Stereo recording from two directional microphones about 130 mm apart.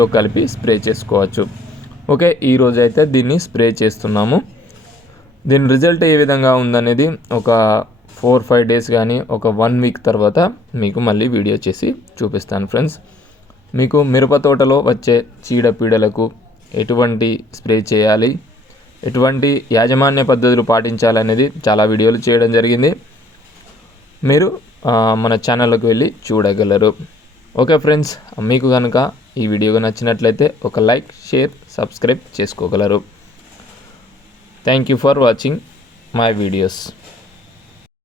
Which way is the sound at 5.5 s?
25° left (ahead or behind).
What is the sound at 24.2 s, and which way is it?
Speech, 25° left (ahead or behind).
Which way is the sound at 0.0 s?
30° left (ahead or behind).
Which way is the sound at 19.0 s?
25° left (ahead or behind).